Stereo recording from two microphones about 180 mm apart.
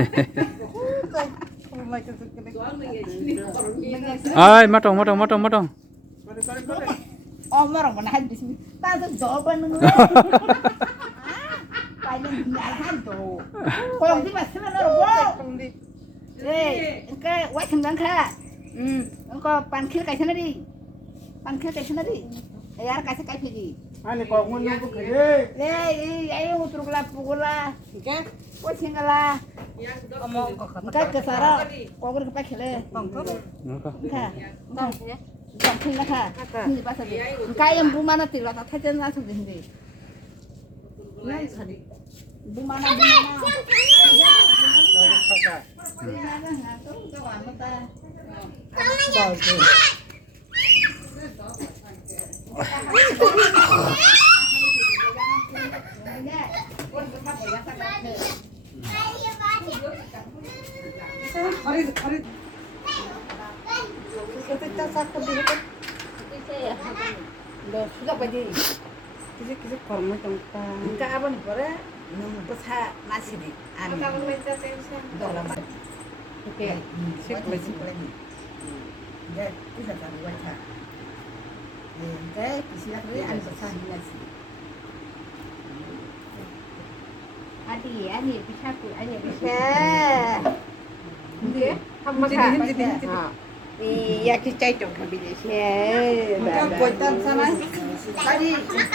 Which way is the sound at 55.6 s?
75° right (ahead or behind).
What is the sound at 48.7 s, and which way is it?
Children playing, 50° right (ahead or behind).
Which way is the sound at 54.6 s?
45° right (ahead or behind).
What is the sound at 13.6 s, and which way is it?
A man's voice, 5° left (ahead or behind).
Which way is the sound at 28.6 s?
15° right (ahead or behind).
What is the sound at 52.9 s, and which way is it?
A child's voice, 35° right (ahead or behind).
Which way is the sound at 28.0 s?
30° right (ahead or behind).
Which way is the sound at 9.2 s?
Centre (ahead or behind).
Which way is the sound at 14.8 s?
5° right (ahead or behind).